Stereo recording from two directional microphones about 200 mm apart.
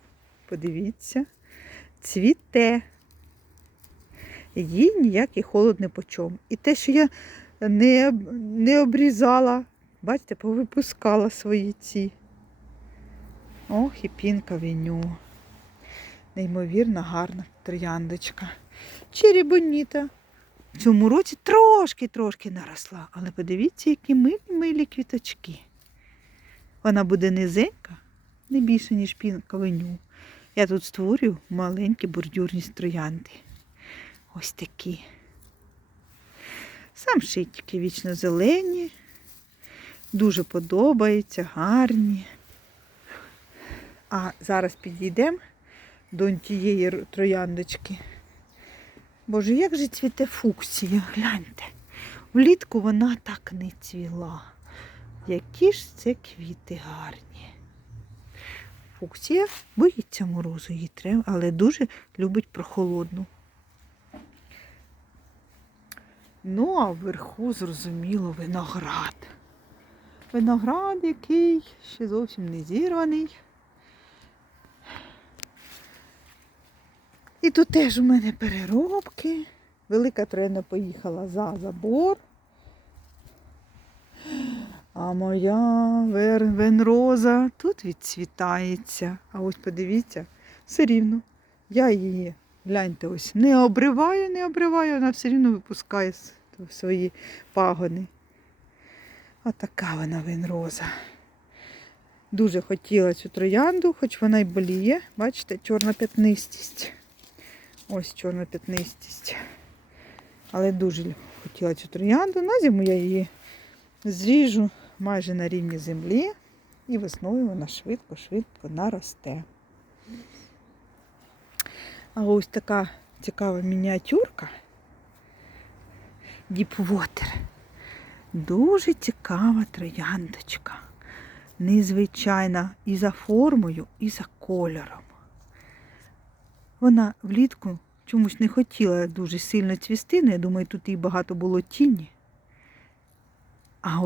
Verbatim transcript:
Подивіться, цвіте. Їй ніякий холод не почом. І те, що я не, не обрізала, бачите, повипускала свої ці. Ох, і пінка віню. Неймовірно гарна трояндочка. Чері Боніта. В цьому році трошки-трошки наросла. Але подивіться, які милі-милі квіточки. Вона буде низенька, не більше, ніж пінка веню. Я тут створюю маленькі бордюрні троянди. Ось такі. Самшитики вічно зелені. Дуже подобаються, гарні. А зараз підійдемо до тієї трояндочки. Боже, як же цвіте фуксія, гляньте. Влітку вона так не цвіла. Які ж це квіти гарні. Фуксія боїться морозу, її треба, але дуже любить прохолодну. Ну, а вверху, зрозуміло, виноград. Виноград, який ще зовсім не зірваний. І тут теж у мене переробки. Велика троянда поїхала за забор. А моя венроза тут відцвітається. А ось подивіться, все рівно. Я її, гляньте, ось не обриваю, не обриваю, вона все рівно випускає свої пагони. Отака вона венроза. Дуже хотіла цю троянду, хоч вона й боліє. Бачите, чорна п'ятнистість. Ось чорна п'ятнистість. Але дуже хотіла цю троянду. На зиму я її зріжу майже на рівні землі. І весною вона швидко-швидко наросте. А ось така цікава мініатюрка. Діпвотер. Дуже цікава трояндочка. Незвичайна і за формою, і за кольором. Вона влітку чомусь не хотіла дуже сильно цвісти, але я думаю, тут і багато було тіні. А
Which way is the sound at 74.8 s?
5° left (ahead or behind).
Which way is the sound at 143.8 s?
10° left (ahead or behind).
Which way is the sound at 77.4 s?
20° left (ahead or behind).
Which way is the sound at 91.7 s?
20° left (ahead or behind).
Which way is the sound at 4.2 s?
10° left (ahead or behind).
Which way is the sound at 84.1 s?
25° left (ahead or behind).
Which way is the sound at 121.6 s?
20° left (ahead or behind).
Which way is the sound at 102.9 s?
25° left (ahead or behind).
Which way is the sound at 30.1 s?
Centre (ahead or behind).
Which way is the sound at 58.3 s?
5° left (ahead or behind).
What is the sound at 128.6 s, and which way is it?
Speech, 15° left (ahead or behind).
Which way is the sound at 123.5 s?
35° left (ahead or behind).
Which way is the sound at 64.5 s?
25° left (ahead or behind).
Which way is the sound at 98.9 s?
15° left (ahead or behind).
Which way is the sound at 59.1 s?
20° left (ahead or behind).